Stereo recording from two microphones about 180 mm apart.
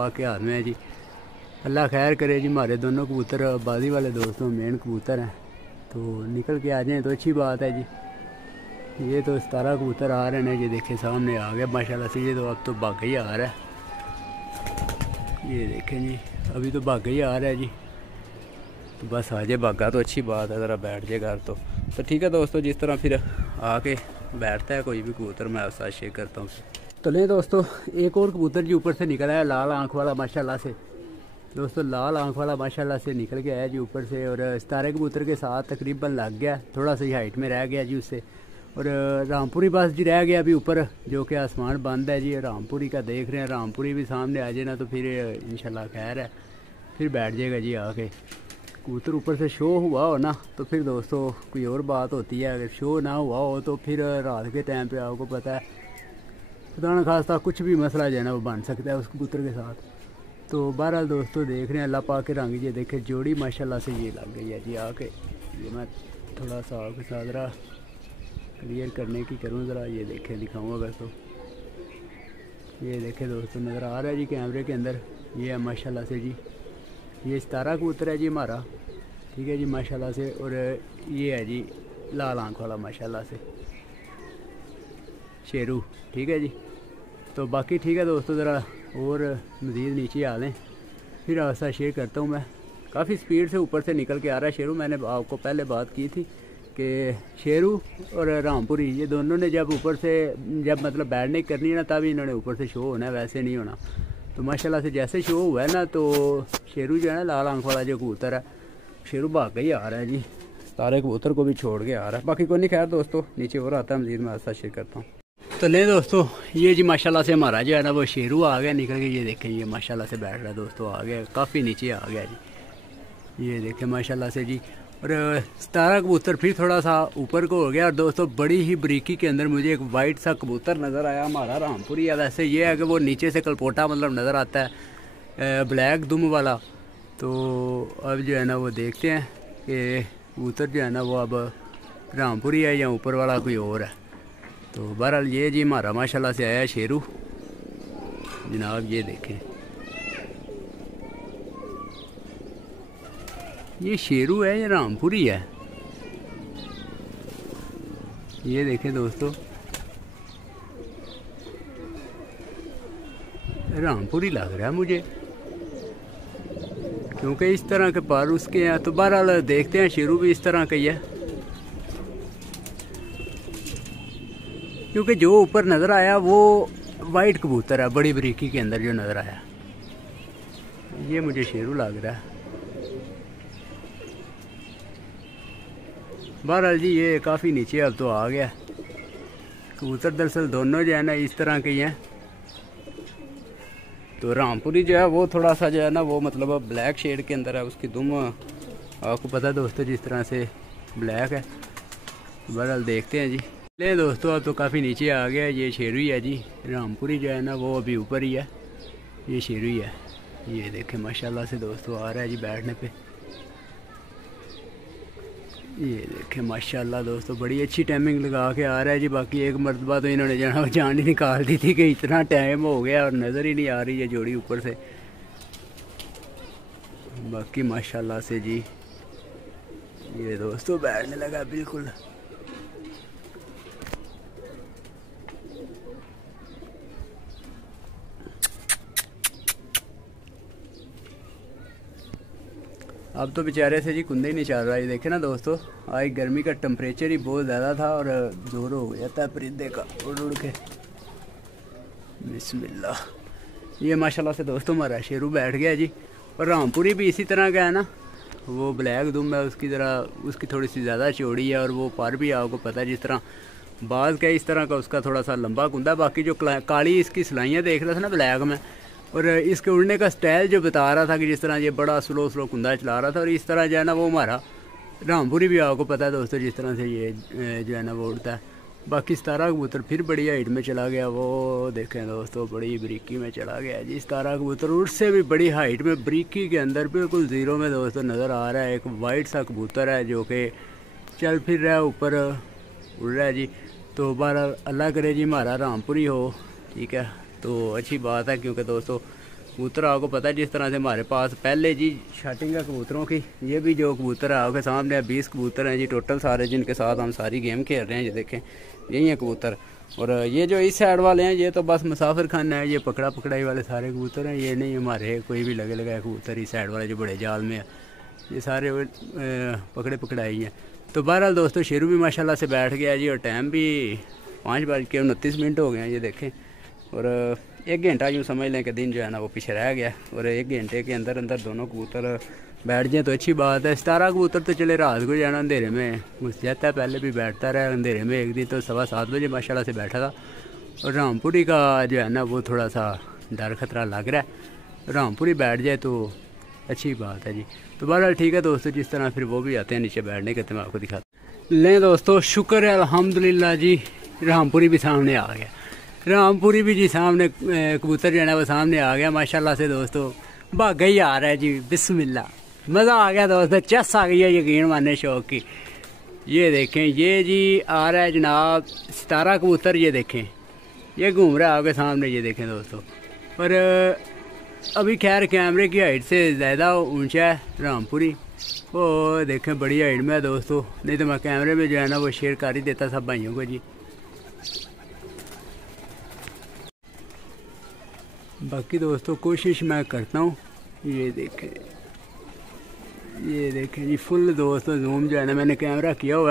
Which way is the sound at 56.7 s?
15° right (ahead or behind).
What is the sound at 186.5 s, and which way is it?
Speech, 5° left (ahead or behind).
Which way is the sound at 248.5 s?
20° right (ahead or behind).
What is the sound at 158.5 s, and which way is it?
Speech, 5° left (ahead or behind).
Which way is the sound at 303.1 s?
20° left (ahead or behind).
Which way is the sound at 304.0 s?
5° left (ahead or behind).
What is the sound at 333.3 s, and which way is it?
Speech, 10° right (ahead or behind).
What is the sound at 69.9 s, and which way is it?
Speech, 5° right (ahead or behind).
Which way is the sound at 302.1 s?
15° left (ahead or behind).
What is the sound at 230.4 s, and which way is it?
Speech, 5° left (ahead or behind).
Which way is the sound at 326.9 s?
Centre (ahead or behind).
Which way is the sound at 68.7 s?
5° right (ahead or behind).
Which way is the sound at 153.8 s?
Centre (ahead or behind).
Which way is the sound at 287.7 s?
20° right (ahead or behind).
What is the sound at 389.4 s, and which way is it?
Speech, centre (ahead or behind).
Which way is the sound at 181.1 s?
5° left (ahead or behind).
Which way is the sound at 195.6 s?
5° right (ahead or behind).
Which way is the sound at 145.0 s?
10° left (ahead or behind).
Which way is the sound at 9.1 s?
10° right (ahead or behind).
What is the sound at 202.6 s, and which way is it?
Speech, 5° right (ahead or behind).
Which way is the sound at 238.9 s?
Centre (ahead or behind).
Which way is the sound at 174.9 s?
10° left (ahead or behind).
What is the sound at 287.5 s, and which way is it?
Speech, 10° right (ahead or behind).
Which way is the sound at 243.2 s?
Centre (ahead or behind).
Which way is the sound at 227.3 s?
Centre (ahead or behind).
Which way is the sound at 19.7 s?
10° right (ahead or behind).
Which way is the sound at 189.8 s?
10° left (ahead or behind).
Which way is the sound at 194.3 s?
5° left (ahead or behind).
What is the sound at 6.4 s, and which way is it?
Speech, 15° right (ahead or behind).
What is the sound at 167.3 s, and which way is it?
Speech, centre (ahead or behind).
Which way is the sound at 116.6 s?
10° left (ahead or behind).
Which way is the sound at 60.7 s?
10° right (ahead or behind).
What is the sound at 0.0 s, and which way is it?
Speech, 15° right (ahead or behind).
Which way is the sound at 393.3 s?
Centre (ahead or behind).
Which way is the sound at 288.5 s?
5° right (ahead or behind).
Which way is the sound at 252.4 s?
Centre (ahead or behind).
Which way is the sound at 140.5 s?
5° left (ahead or behind).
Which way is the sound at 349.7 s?
5° left (ahead or behind).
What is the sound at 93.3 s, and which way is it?
Speech, 10° right (ahead or behind).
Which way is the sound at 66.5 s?
5° right (ahead or behind).